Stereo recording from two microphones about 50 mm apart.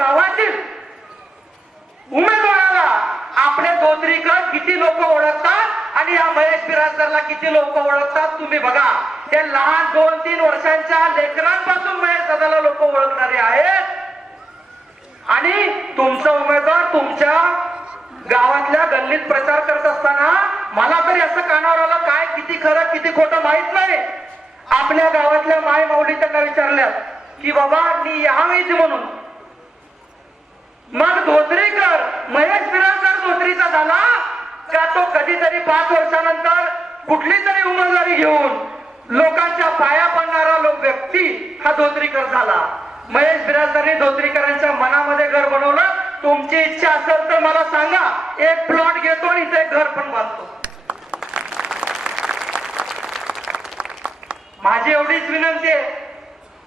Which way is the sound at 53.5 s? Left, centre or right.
Centre.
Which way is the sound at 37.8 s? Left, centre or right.
Centre.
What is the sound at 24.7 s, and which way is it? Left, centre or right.
A man's voice, centre.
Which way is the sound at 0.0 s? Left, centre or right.
Centre.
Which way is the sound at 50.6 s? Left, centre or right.
Right.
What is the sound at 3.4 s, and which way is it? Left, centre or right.
A man's voice, centre.